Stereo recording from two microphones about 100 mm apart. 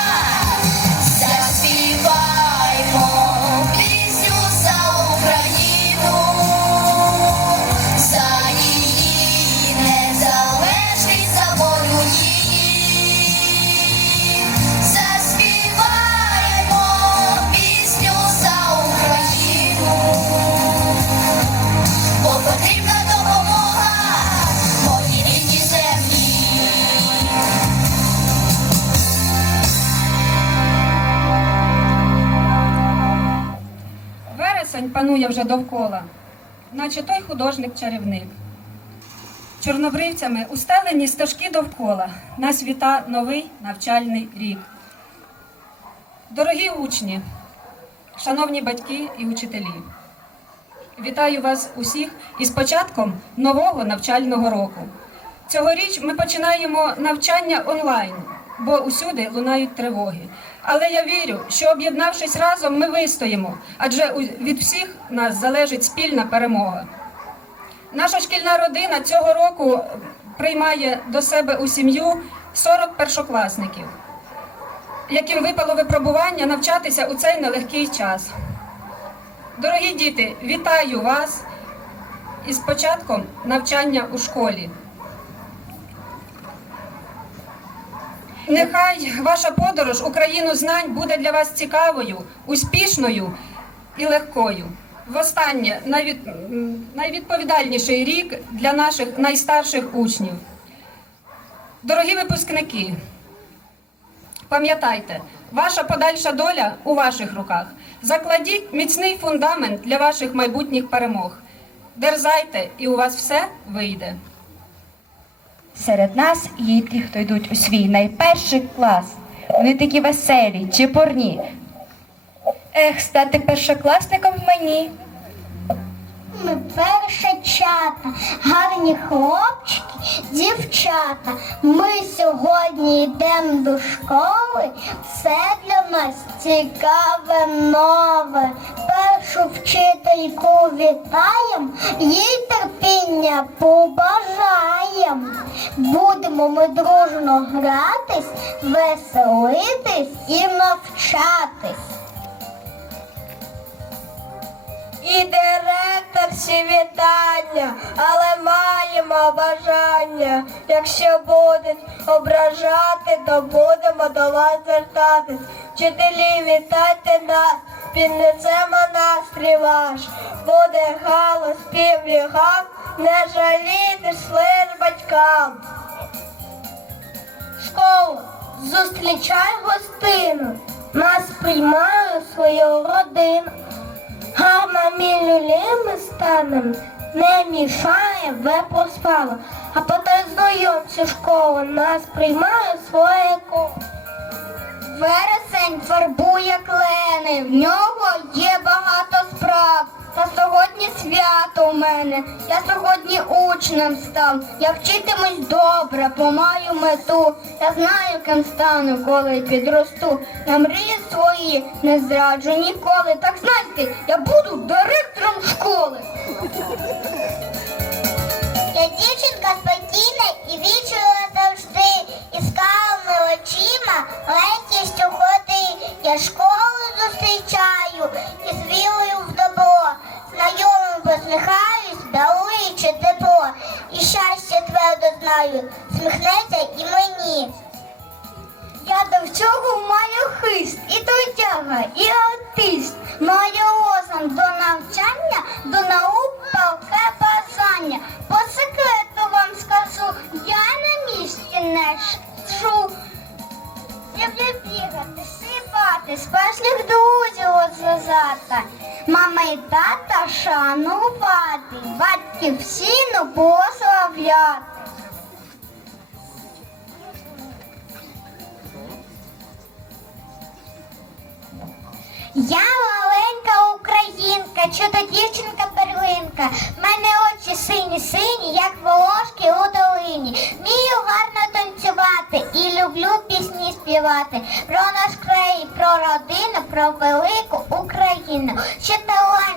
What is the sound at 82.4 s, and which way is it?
A woman's voice, 15° right (ahead or behind).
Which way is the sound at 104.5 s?
15° right (ahead or behind).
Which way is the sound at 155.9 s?
30° right (ahead or behind).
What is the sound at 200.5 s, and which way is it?
Speech, 25° right (ahead or behind).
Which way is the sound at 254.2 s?
30° right (ahead or behind).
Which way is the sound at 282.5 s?
30° right (ahead or behind).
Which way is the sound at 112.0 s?
15° right (ahead or behind).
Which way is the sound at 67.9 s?
15° right (ahead or behind).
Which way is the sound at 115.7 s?
15° right (ahead or behind).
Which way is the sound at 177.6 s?
30° right (ahead or behind).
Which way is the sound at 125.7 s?
15° right (ahead or behind).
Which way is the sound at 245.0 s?
30° right (ahead or behind).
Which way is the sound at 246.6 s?
30° right (ahead or behind).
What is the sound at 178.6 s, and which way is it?
Speech, 30° right (ahead or behind).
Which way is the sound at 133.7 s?
30° right (ahead or behind).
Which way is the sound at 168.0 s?
30° right (ahead or behind).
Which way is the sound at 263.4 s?
25° right (ahead or behind).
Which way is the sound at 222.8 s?
30° right (ahead or behind).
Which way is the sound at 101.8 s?
15° right (ahead or behind).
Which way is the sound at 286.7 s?
30° right (ahead or behind).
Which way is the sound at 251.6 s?
40° right (ahead or behind).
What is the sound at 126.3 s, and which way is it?
A child's voice, 25° right (ahead or behind).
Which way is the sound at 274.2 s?
30° right (ahead or behind).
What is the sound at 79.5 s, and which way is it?
A woman's voice, 15° right (ahead or behind).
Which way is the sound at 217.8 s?
30° right (ahead or behind).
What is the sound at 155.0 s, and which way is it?
A child's voice, 30° right (ahead or behind).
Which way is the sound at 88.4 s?
15° right (ahead or behind).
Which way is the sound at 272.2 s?
30° right (ahead or behind).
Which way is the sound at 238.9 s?
30° right (ahead or behind).